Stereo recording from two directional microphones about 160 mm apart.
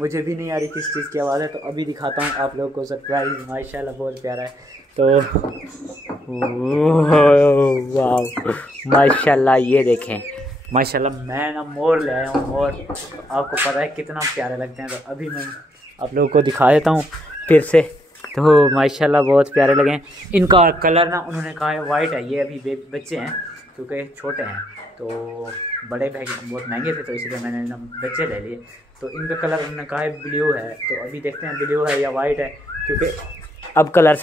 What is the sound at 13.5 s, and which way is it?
Music, 10° right (ahead or behind).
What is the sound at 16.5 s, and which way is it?
Music, 5° right (ahead or behind).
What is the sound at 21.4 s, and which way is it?
Speech, 5° right (ahead or behind).